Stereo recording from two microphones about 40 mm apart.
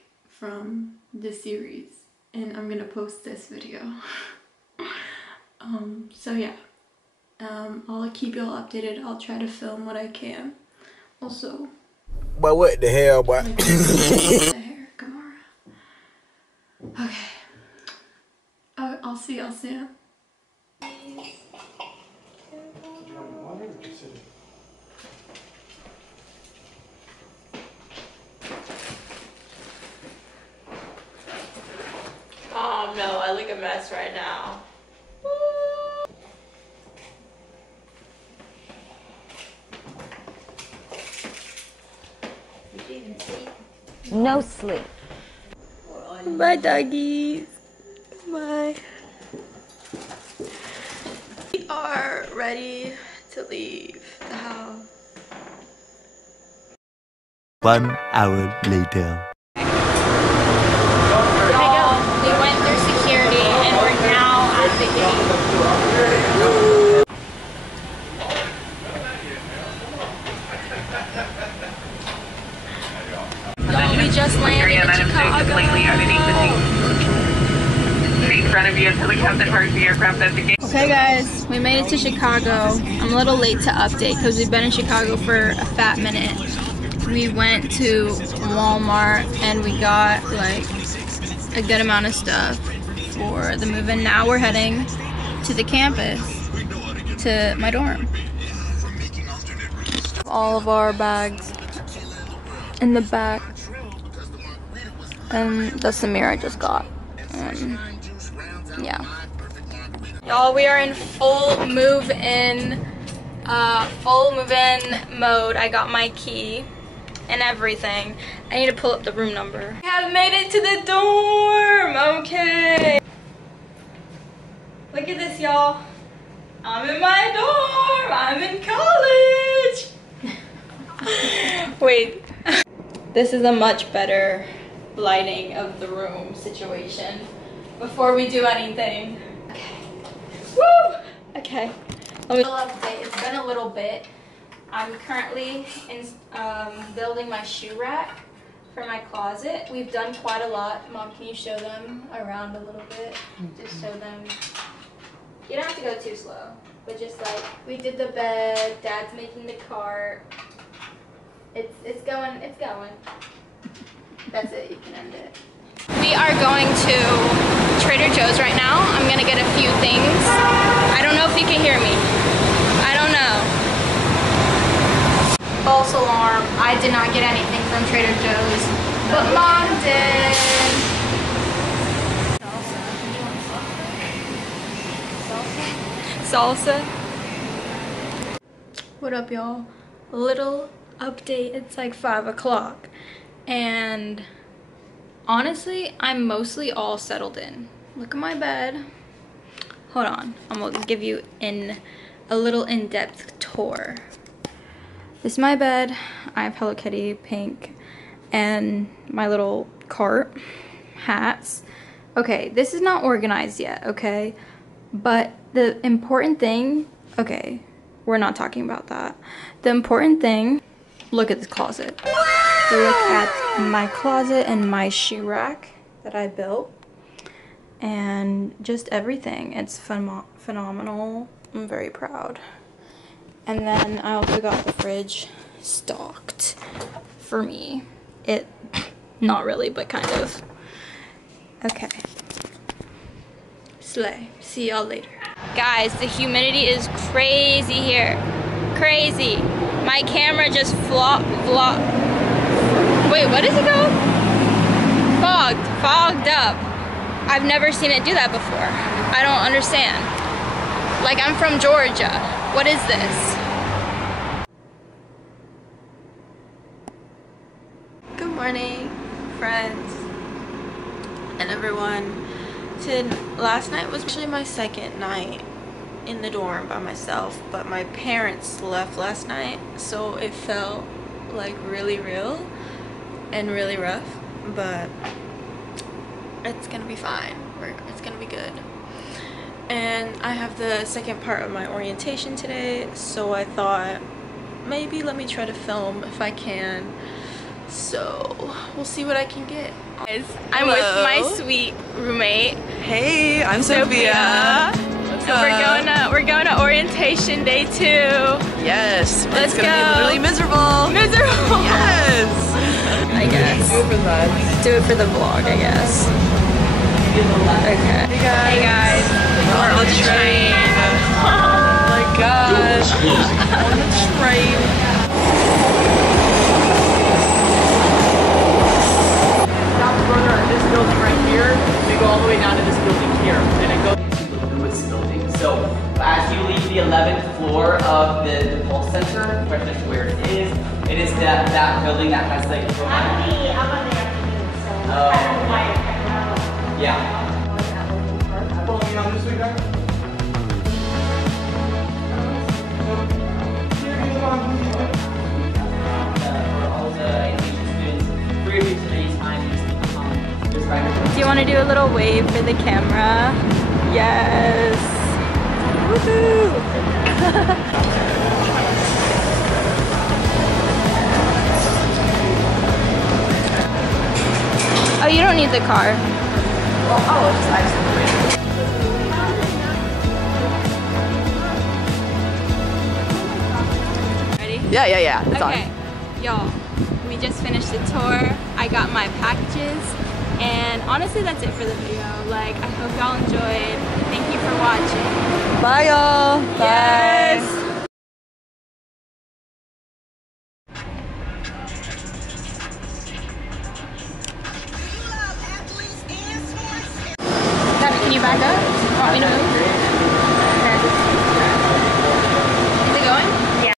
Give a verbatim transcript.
from the series, and I'm gonna post this video. um, so yeah, um, I'll keep y'all updated. I'll try to film what I can. Also, but what the hell, boy? The hair, Gamora. Okay, I'll, I'll see y'all soon. Oh no, I look a mess right now. No sleep. Bye, doggies. Bye. We are ready to leave the house. One hour later. We went through security and we're now at the gate. Y'all, we just landed in Chicago. In front of you until we have the first aircraft at the gate. Okay guys, we made it to Chicago. I'm a little late to update because we've been in Chicago for a fat minute. We went to Walmart and we got like a good amount of stuff for the move-in. Now we're heading to the campus, to my dorm. All of our bags in the back, and that's the mirror I just got. Um, yeah. Y'all, we are in full move-in, uh, full move-in mode. I got my key and everything. I need to pull up the room number. We have made it to the dorm! Okay. Look at this, y'all. I'm in my dorm! I'm in college! Wait. This is a much better lighting of the room situation before we do anything. Okay. Woo! Okay. Let me update. It's been a little bit. I'm currently in, um, building my shoe rack for my closet. We've done quite a lot. Mom, can you show them around a little bit? Just show them. You don't have to go too slow, but just like, we did the bed, Dad's making the cart. It's, it's going, it's going. That's it, you can end it. We are going to Trader Joe's right now. I'm gonna get a few things. I don't know if you can hear me. I don't know. False alarm, I did not get anything from Trader Joe's, but Mom did. Salsa? Salsa? What up, y'all? Little update, it's like five o'clock, and honestly, I'm mostly all settled in. Look at my bed. Hold on, I'm gonna give you in a little in-depth tour. This is my bed. I have Hello Kitty pink and my little cart, hats. Okay, this is not organized yet, okay? But the important thing, okay, we're not talking about that. The important thing, look at this closet. Look at my closet and my shoe rack that I built. And just everything. It's phen phenomenal. I'm very proud. And then I also got the fridge stocked for me. It, not really, but kind of. Okay. Slay. See y'all later. Guys, the humidity is crazy here. Crazy. My camera just flop, flop. Wait, what does it go? Fogged. Fogged up. I've never seen it do that before. I don't understand. Like, I'm from Georgia. What is this? Good morning, friends and everyone. Last night was actually my second night in the dorm by myself, but my parents left last night, so it felt like really real and really rough, but it's gonna be fine. It's gonna be good. And I have the second part of my orientation today, so I thought maybe let me try to film if I can. So we'll see what I can get. I'm Hello. with my sweet roommate. Hey, I'm Sophia. What's so up? we're going to we're going to orientation day two. Yes, let's it's gonna go. Be literally miserable. Miserable. Yes. I guess. Do it for that. Do it for the vlog, I guess. Okay. Hey guys. Hey guys. We're on the train. Oh my gosh. On the train. This building right here, we go all the way down to this building here, and it goes to the Lewis building. So as you leave the eleventh floor of the, the Pulse Center, right next to where it is, it is that that building that has like. I'm the I'm on the afternoon, so oh. I don't know why I yeah. Well, you know this week, right? For all the Asian students, free of today's time. Do you want to do a little wave for the camera? Yes! Woohoo! Oh, you don't need the car. Well, oh, just actually. Ready? Yeah, yeah, yeah. It's okay, y'all. We just finished the tour. I got my packages. And honestly, that's it for the video. Like, I hope y'all enjoyed. Thank you for watching. Bye, y'all. Bye. Yes. Can you back up? Want me to move?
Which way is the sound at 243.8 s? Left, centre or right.
Centre.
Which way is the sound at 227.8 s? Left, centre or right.
Centre.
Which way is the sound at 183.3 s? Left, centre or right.
Centre.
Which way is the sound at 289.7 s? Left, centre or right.
Centre.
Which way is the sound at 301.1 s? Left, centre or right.
Centre.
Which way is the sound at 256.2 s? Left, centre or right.
Centre.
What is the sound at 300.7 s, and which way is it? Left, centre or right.
Speech, centre.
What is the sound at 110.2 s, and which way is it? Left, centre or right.
Speech, centre.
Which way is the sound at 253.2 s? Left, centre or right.
Centre.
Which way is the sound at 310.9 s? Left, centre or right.
Centre.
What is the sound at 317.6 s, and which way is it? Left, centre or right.
Speech, centre.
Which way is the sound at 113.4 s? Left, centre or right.
Centre.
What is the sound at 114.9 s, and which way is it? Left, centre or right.
A woman's voice, centre.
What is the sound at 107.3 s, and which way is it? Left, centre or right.
Speech, centre.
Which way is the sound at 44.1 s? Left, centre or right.
Centre.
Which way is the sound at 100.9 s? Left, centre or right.
Centre.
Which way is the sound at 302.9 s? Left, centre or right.
Centre.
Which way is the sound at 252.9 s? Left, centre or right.
Centre.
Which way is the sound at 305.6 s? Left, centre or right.
Centre.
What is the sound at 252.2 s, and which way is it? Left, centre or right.
Vehicle, centre.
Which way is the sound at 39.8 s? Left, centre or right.
Centre.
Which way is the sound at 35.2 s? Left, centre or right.
Centre.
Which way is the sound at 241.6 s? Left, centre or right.
Centre.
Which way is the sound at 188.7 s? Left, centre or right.
Centre.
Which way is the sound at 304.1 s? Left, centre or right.
Centre.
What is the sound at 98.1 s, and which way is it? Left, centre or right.
Music, centre.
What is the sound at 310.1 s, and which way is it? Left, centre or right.
Speech, centre.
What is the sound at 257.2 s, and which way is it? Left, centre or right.
A woman's voice, centre.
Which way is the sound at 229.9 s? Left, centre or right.
Centre.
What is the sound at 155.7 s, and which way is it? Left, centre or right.
A woman's voice, left.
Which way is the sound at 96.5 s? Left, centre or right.
Centre.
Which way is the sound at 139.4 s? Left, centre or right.
Centre.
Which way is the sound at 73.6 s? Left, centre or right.
Centre.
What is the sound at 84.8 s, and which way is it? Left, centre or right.
Speech, centre.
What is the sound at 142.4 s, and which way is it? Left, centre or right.
A woman's voice, centre.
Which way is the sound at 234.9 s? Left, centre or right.
Centre.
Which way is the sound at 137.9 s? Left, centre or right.
Centre.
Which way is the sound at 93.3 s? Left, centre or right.
Centre.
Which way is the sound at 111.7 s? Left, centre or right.
Centre.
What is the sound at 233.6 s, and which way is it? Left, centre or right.
Speech, right.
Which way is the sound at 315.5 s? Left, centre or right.
Centre.